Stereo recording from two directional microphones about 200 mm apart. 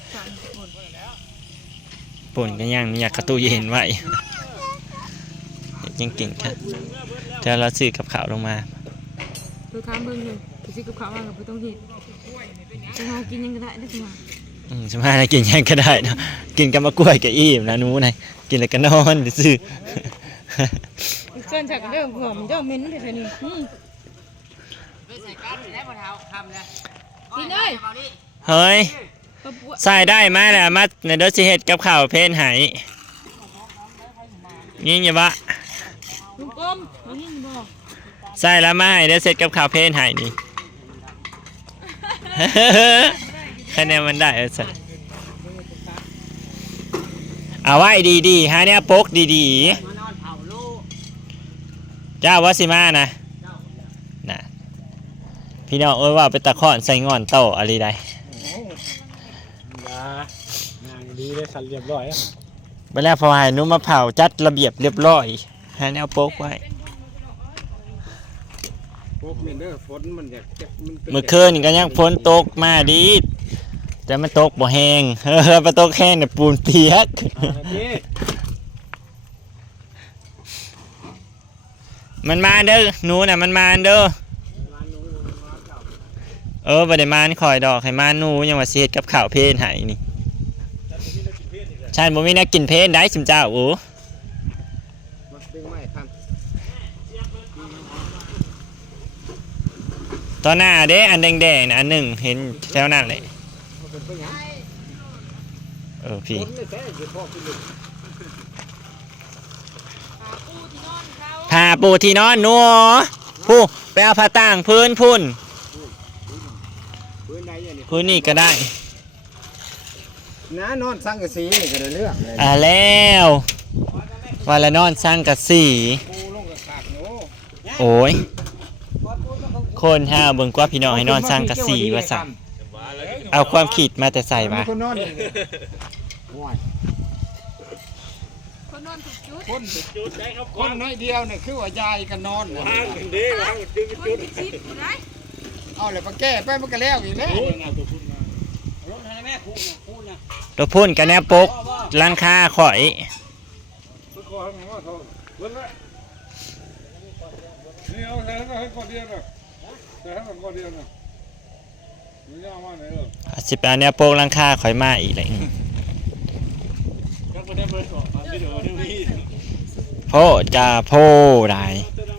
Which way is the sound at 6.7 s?
65° right (ahead or behind).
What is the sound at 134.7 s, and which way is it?
Speech, 55° right (ahead or behind).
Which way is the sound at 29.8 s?
5° right (ahead or behind).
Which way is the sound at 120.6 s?
10° left (ahead or behind).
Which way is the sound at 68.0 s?
20° right (ahead or behind).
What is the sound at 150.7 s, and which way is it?
Speech, 15° right (ahead or behind).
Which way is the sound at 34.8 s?
5° right (ahead or behind).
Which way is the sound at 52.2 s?
5° right (ahead or behind).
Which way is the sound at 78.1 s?
10° right (ahead or behind).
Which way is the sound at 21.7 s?
45° left (ahead or behind).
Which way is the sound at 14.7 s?
15° right (ahead or behind).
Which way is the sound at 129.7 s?
20° left (ahead or behind).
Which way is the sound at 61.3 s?
5° left (ahead or behind).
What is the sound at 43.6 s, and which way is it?
Speech, centre (ahead or behind).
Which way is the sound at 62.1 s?
15° right (ahead or behind).